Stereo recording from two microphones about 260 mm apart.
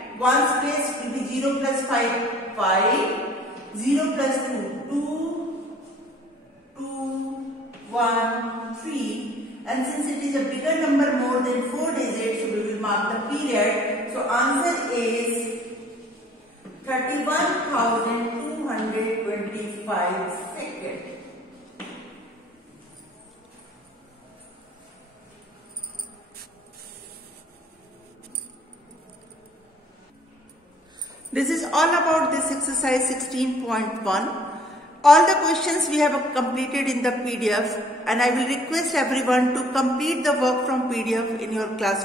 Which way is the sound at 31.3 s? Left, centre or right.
Centre.